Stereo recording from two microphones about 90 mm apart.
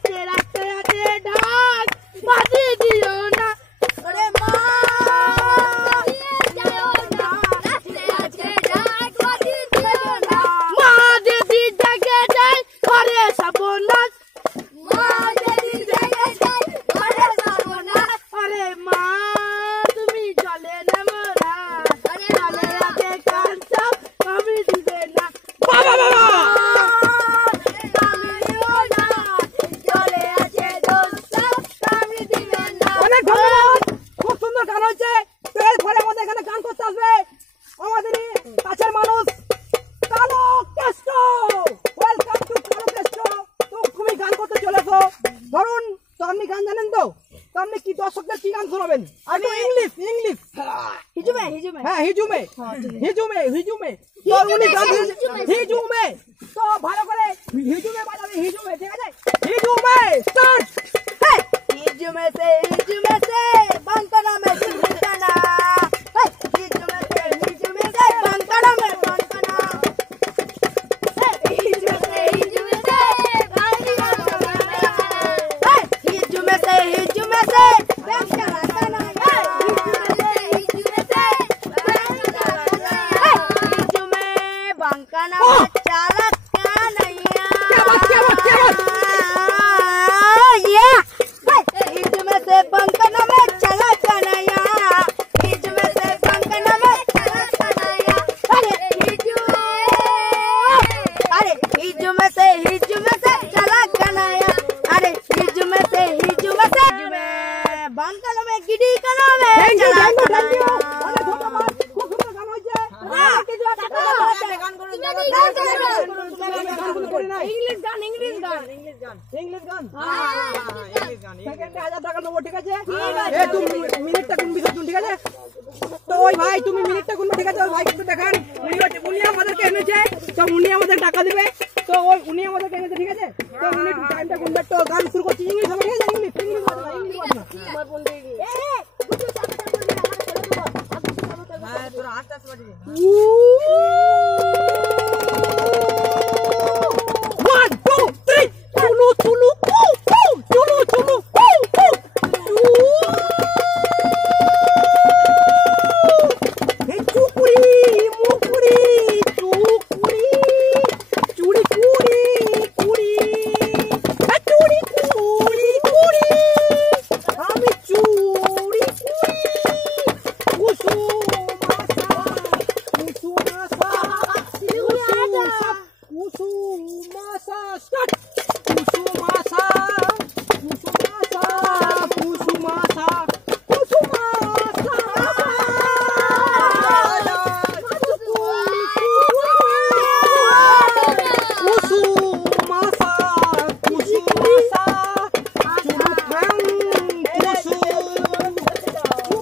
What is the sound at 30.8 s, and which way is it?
Child singing, 40° right (ahead or behind).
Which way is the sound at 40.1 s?
35° right (ahead or behind).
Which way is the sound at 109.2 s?
10° right (ahead or behind).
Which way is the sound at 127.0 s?
20° right (ahead or behind).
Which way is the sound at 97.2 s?
25° right (ahead or behind).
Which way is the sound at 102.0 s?
Centre (ahead or behind).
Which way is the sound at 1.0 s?
10° right (ahead or behind).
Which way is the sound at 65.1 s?
20° right (ahead or behind).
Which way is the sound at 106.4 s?
5° right (ahead or behind).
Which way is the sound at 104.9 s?
5° right (ahead or behind).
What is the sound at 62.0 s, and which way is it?
Music, 10° right (ahead or behind).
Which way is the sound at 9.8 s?
20° right (ahead or behind).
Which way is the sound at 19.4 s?
10° left (ahead or behind).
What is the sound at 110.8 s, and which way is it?
Music, 15° right (ahead or behind).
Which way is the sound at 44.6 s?
20° right (ahead or behind).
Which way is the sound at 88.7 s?
Centre (ahead or behind).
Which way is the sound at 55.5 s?
15° right (ahead or behind).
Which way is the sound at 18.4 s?
Centre (ahead or behind).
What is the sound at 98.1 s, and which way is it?
Music, 5° right (ahead or behind).